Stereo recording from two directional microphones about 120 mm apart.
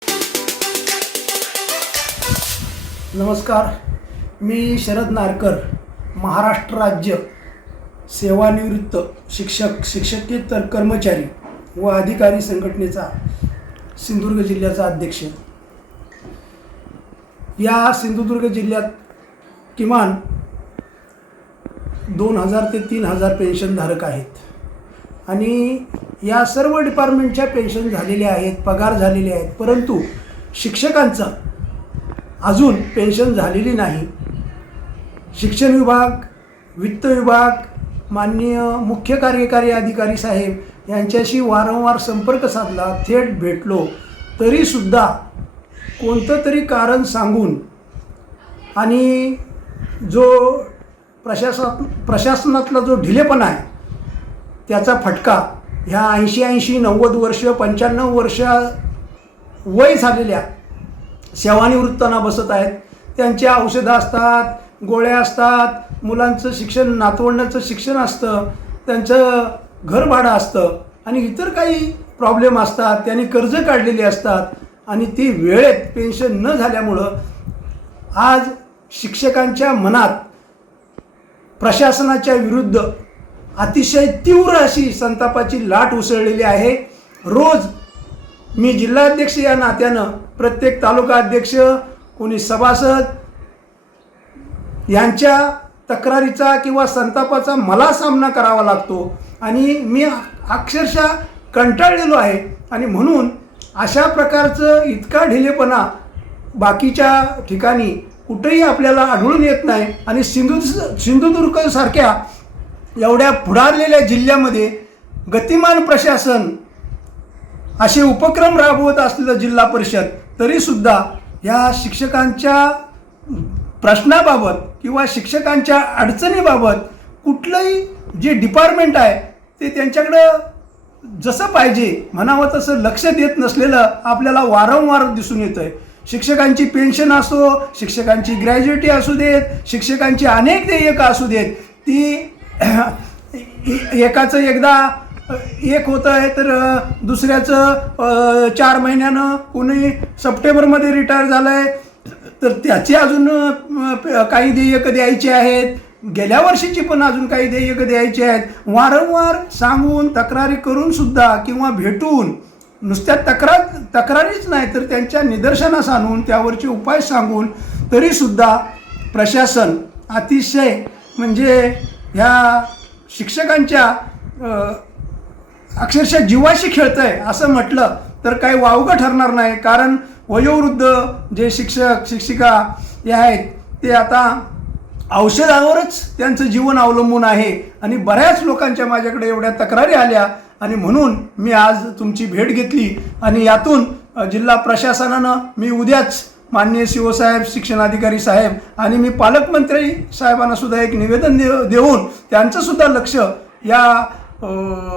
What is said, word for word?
नमस्कार, मी शरद नारकर, महाराष्ट्र राज्य सेवानिवृत्त शिक्षक शिक्षकेतर कर्मचारी व अधिकारी संघटनेचा सिंधुदुर्ग जिल्ह्याचा अध्यक्ष. या सिंधुदुर्ग जिल्ह्यात किमान दोन हजार ते तीन हजार पेन्शनधारक आहेत आणि या सर्व डिपार्टमेंटच्या पेन्शन झालेल्या आहेत, पगार झालेले आहेत, परंतु शिक्षकांचं अजून पेन्शन झालेली नाही. शिक्षण विभाग, वित्त विभाग, माननीय मुख्य कार्यकारी अधिकारी साहेब यांच्याशी वारंवार संपर्क साधला, थेट भेटलो, तरीसुद्धा कोणतं तरी कारण सांगून आणि जो प्रशासन प्रशासनातला जो ढिलेपणा आहे त्याचा फटका ह्या ऐंशी ऐंशी नव्वद वर्ष पंच्याण्णव वर्ष वय झालेल्या सेवानिवृत्तांना बसत आहेत. त्यांच्या औषधं असतात, गोळ्या असतात, मुलांचं शिक्षण, नातवंडाचं शिक्षण असतं, त्यांचं घरभाडं असतं आणि इतर काही प्रॉब्लेम असतात, त्यांनी कर्ज काढलेली असतात आणि ती वेळेत पेन्शन न झाल्यामुळं आज शिक्षकांच्या मनात प्रशासनाच्या विरुद्ध अतिशय तीव्र अशी संतापाची लाट उसळलेली आहे. रोज मी जिल्हाध्यक्ष या नात्यानं प्रत्येक तालुका अध्यक्ष, कोणी सभासद यांच्या तक्रारीचा किंवा संतापाचा मला सामना करावा लागतो आणि मी अक्षरशः कंटाळलेलो आहे. आणि म्हणून अशा प्रकारचं इतका ढिलेपणा बाकीच्या ठिकाणी कुठेही आपल्याला आढळून येत नाही आणि सिंधु सिंधुदुर्गसारख्या एवढ्या पुढारलेल्या जिल्ह्यामध्ये गतिमान प्रशासन असे उपक्रम राबवत असलेलं जिल्हा परिषद तरीसुद्धा या शिक्षकांच्या प्रश्नाबाबत किंवा शिक्षकांच्या अडचणीबाबत कुठलंही जे डिपार्टमेंट आहे ते त्यांच्याकडं जसं पाहिजे म्हणावं तसं लक्ष देत नसलेलं आपल्याला वारंवार दिसून येतं आहे. शिक्षकांची पेन्शन असो, शिक्षकांची ग्रॅज्युएटी असू देत, शिक्षकांची अनेक देयकं असू देत, ती एकाचं एकदा एक होतं आहे तर दुसऱ्याचं चार महिन्यानं, कोणी सप्टेंबरमध्ये रिटायर झालं आहे तर त्याची अजून काही देयकं द्यायची आहेत, गेल्या वर्षीची पण अजून काही देयकं द्यायची आहेत. वारंवार सांगून तक्रारी करूनसुद्धा किंवा भेटून नुसत्या तक्रार तक्रारीच नाही तर त्यांच्या निदर्शनास आणून त्यावरचे उपाय सांगून तरीसुद्धा प्रशासन अतिशय म्हणजे ह्या शिक्षकांच्या अक्षरशः जीवाशी खेळतं आहे असं म्हटलं तर काही वावगं ठरणार नाही. कारण वयोवृद्ध जे शिक्षक शिक्षिका हे आहेत ते आता औषधावरच त्यांचं जीवन अवलंबून आहे आणि बऱ्याच लोकांच्या माझ्याकडे एवढ्या तक्रारी आल्या आणि म्हणून मी आज तुमची भेट घेतली आणि यातून जिल्हा प्रशासनानं मी उद्याच माननीय शिवसाहेब, शिक्षणाधिकारी साहेब आणि मी पालकमंत्री साहेबांना सुद्धा एक निवेदन देऊन त्यांचंसुद्धा लक्ष या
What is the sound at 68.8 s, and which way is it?
A man's voice, 15° left (ahead or behind).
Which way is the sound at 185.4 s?
10° left (ahead or behind).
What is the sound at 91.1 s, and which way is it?
Speech, 10° left (ahead or behind).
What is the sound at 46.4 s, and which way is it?
A man's voice, 15° left (ahead or behind).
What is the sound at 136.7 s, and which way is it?
Speech, 15° left (ahead or behind).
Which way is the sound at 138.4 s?
15° left (ahead or behind).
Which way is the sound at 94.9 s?
15° left (ahead or behind).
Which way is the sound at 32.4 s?
15° left (ahead or behind).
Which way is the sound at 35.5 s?
15° left (ahead or behind).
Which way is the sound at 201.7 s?
15° left (ahead or behind).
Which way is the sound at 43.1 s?
15° left (ahead or behind).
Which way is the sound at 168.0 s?
20° left (ahead or behind).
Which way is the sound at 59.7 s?
10° left (ahead or behind).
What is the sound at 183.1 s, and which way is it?
A man's voice, 10° left (ahead or behind).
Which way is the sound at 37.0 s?
20° left (ahead or behind).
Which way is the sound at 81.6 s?
20° left (ahead or behind).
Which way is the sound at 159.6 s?
20° left (ahead or behind).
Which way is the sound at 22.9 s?
5° left (ahead or behind).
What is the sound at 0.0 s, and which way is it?
Music, centre (ahead or behind).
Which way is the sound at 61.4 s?
15° left (ahead or behind).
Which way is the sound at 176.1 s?
5° left (ahead or behind).